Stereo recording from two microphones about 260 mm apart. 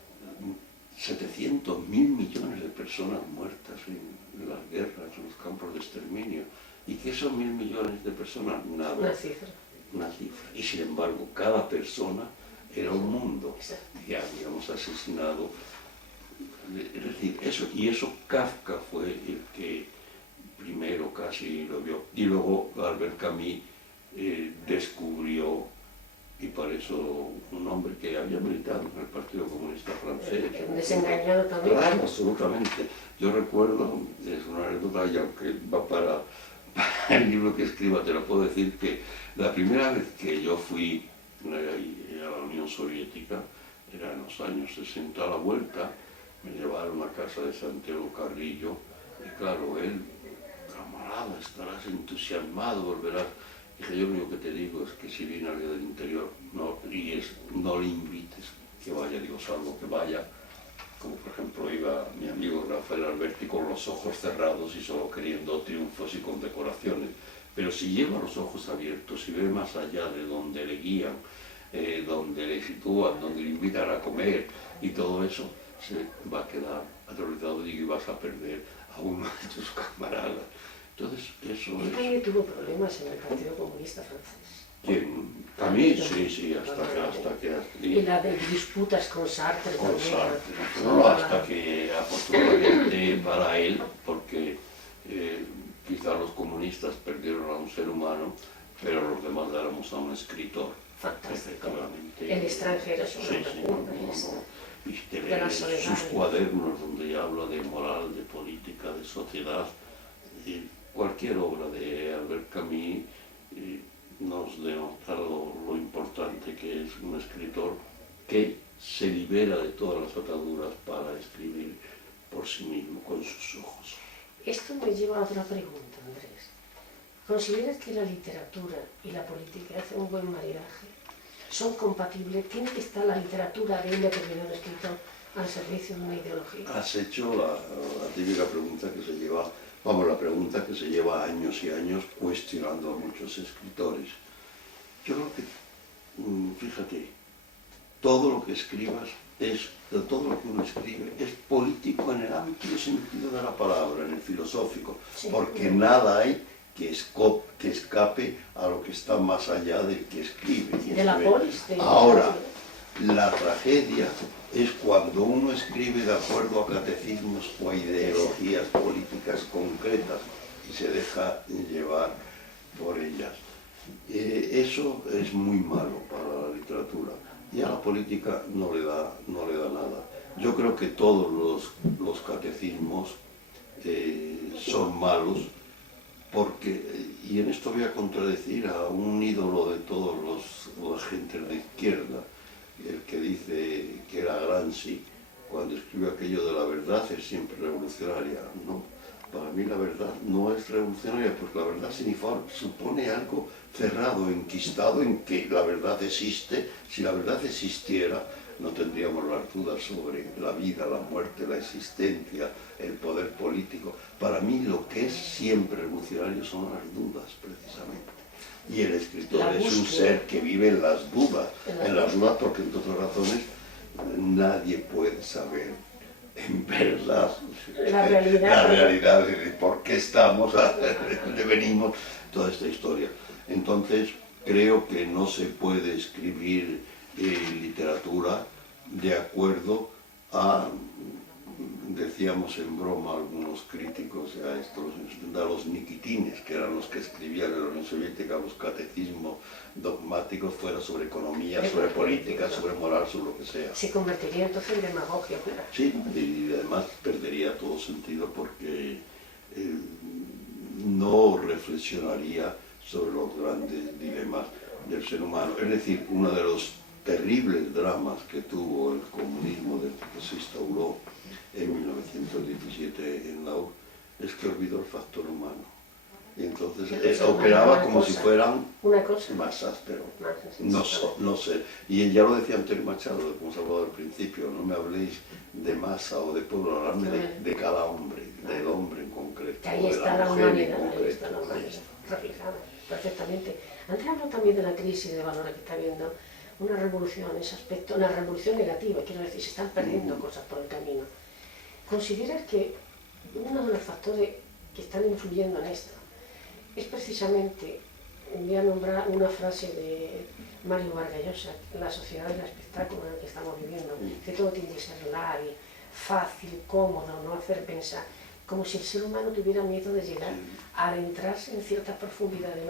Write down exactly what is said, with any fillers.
setecientos mil millones de personas muertas en las guerras, en los campos de exterminio, y que esos mil millones de personas, nada, una cifra. Una cifra. Y sin embargo, cada persona era un mundo que habíamos asesinado. Es decir, eso, y eso Kafka fue el que primero casi lo vio, y luego Albert Camus eh, descubrió, y por eso un hombre que había militado en el Partido Comunista Francés. Un desengañado también. Claro, absolutamente. Yo recuerdo, es una anécdota, y aunque va para, para el libro que escriba, te lo puedo decir, que la primera vez que yo fui a la Unión Soviética, era en los años sesenta, a la vuelta, me llevaron a casa de Santiago Carrillo, y claro, él, camarada, estarás entusiasmado, volverás. Dije, yo lo único que te digo es que si viene alguien del interior, no, y es, no le invites que vaya, digo, salvo que vaya, como por ejemplo iba mi amigo Rafael Alberti con los ojos cerrados y solo queriendo triunfos y condecoraciones. Pero si lleva los ojos abiertos y ve más allá de donde le guían, eh, donde le sitúan, donde le invitan a comer y todo eso, se va a quedar aterrorizado y vas a perder a uno de tus camaradas. Entonces, eso es... ¿Alguien tuvo problemas en el Partido Comunista Francés? ¿Quién? También, sí, sí, hasta que... Hasta que hasta, y la de disputas con Sartre con también. Sartre, no, hasta que afortunadamente para él, porque eh, quizá los comunistas perdieron a un ser humano, pero los demás éramos a un escritor. Fantástico. El extranjero es un sí, sí, no, no, no. Y te ves sus cuadernos donde habla de moral, de política, de sociedad. Es decir, cualquier obra de Albert Camus eh, nos denota lo, lo importante que es un escritor que se libera de todas las ataduras para escribir por sí mismo, con sus ojos. Esto me lleva a otra pregunta, Andrés. ¿Consideras que la literatura y la política hacen un buen maridaje? ¿Son compatibles? ¿Tiene que estar la literatura de un determinado escritor al servicio de una ideología? Has hecho la, la típica pregunta que se lleva, vamos, la pregunta que se lleva años y años cuestionando a muchos escritores. Yo creo que, fíjate, todo lo que escribas, es, todo lo que uno escribe es político en el amplio sentido de la palabra, en el filosófico, sí, porque sí. Nada hay que, esco, que escape a lo que está más allá del que escribe. De la polis, de Ahora, la tragedia es cuando uno escribe de acuerdo a catecismos o a ideologías políticas concretas y se deja llevar por ellas. Eh, eso es muy malo para la literatura y a la política no le da, no le da nada. Yo creo que todos los, los catecismos eh, son malos porque, y en esto voy a contradecir a un ídolo de todos los, las gentes de izquierda, el que dice que era Gramsci, cuando escribió aquello de la verdad es siempre revolucionaria, ¿no? Para mí la verdad no es revolucionaria, porque la verdad supone algo cerrado, enquistado en que la verdad existe. Si la verdad existiera, no tendríamos las dudas sobre la vida, la muerte, la existencia, el poder político. Para mí lo que es siempre revolucionario son las dudas, precisamente. Y el escritor es un ser que vive en las dudas, en las dudas porque, entre otras razones, nadie puede saber en verdad la realidad, la realidad de por qué estamos, de venimos, toda esta historia. Entonces, creo que no se puede escribir eh, literatura de acuerdo a, decíamos en broma algunos críticos, a, estos, a los niquitines, que eran los que escribían en la Unión Soviética los catecismos dogmáticos, fuera sobre economía, sobre política, sobre moral, sobre lo que sea. Se convertiría entonces en demagogia, claro. Sí, y además perdería todo sentido porque eh, no reflexionaría sobre los grandes dilemas del ser humano. Es decir, uno de los terribles dramas que tuvo el comunismo desde que se instauró en mil novecientos diecisiete en la U es que olvidó el factor humano. Y entonces eh, operaba como cosa, si fueran una cosa. masas, pero no, so, no sé. Y ya lo decía Antonio Machado, como se hablaba al principio, no me habléis de masa o de pueblo, hablarme de, de cada hombre, del hombre en concreto, ahí está la humanidad, ahí está la humanidad reflejada perfectamente. Antes habló también de la crisis de valores que está habiendo, una revolución en ese aspecto, una revolución negativa, quiero decir, se están perdiendo mm. cosas por el camino. ¿Consideras que uno de los factores que están influyendo en esto es precisamente, voy a nombrar una frase de Mario Vargas Llosa, la sociedad del espectáculo en la que estamos viviendo, que todo tiene que ser light, fácil, cómodo, no hacer pensar, como si el ser humano tuviera miedo de llegar a adentrarse en ciertas profundidades.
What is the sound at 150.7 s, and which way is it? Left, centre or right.
Speech, centre.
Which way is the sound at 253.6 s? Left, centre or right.
Centre.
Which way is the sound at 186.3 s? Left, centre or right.
Centre.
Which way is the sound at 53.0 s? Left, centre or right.
Centre.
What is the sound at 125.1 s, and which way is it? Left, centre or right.
Speech, centre.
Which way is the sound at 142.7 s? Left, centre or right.
Left.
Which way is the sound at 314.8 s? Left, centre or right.
Centre.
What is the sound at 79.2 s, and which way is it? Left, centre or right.
Speech, centre.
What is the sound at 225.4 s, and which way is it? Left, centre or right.
A man's voice, centre.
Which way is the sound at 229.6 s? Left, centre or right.
Centre.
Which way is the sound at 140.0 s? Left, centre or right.
Centre.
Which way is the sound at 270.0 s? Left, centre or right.
Centre.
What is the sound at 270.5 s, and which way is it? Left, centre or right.
A man's voice, left.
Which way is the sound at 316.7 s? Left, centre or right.
Left.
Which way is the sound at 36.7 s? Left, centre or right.
Centre.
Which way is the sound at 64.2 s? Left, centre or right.
Centre.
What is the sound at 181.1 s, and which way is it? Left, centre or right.
Speech, left.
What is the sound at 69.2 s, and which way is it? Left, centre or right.
Speech, centre.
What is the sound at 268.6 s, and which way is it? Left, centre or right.
A man's voice, left.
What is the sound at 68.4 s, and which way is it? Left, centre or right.
Speech, centre.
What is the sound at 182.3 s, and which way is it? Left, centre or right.
Speech, centre.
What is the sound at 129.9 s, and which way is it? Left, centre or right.
Speech, left.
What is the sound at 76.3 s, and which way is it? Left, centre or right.
Speech, centre.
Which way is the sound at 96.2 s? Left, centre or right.
Left.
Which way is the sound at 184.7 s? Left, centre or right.
Centre.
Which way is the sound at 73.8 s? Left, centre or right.
Centre.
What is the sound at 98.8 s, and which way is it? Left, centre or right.
Speech, centre.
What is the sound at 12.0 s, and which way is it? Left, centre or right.
Speech, left.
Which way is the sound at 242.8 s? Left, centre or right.
Left.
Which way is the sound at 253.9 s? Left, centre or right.
Centre.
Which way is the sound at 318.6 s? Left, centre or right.
Centre.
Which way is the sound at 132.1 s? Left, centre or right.
Centre.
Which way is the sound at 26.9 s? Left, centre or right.
Left.